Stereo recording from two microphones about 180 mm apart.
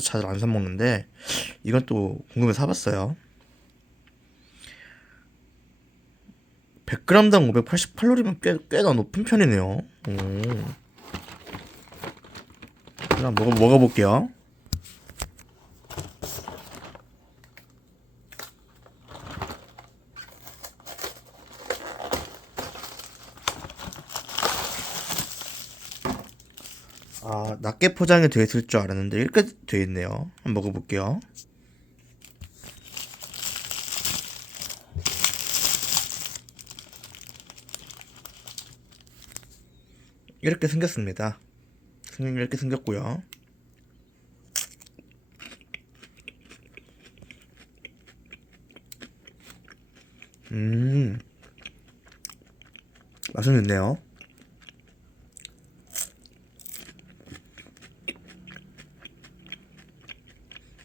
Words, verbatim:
잘 안 사 먹는데 이건 또 궁금해서 사봤어요. 백 그램당 오백팔십 칼로리면 꽤, 꽤나 높은 편이네요. 오. 그럼 먹어, 먹어볼게요. 아, 낮게 포장이 되어 있을 줄 알았는데 이렇게 되어 있네요. 한번 먹어볼게요. 이렇게 생겼습니다. 이렇게 생겼고요. 음, 맛은 있네요.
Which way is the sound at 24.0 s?
15° left (ahead or behind).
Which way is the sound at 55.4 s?
15° left (ahead or behind).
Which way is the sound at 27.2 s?
15° right (ahead or behind).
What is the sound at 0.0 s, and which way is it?
Speech, centre (ahead or behind).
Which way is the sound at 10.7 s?
10° right (ahead or behind).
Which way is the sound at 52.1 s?
15° left (ahead or behind).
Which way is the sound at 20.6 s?
20° right (ahead or behind).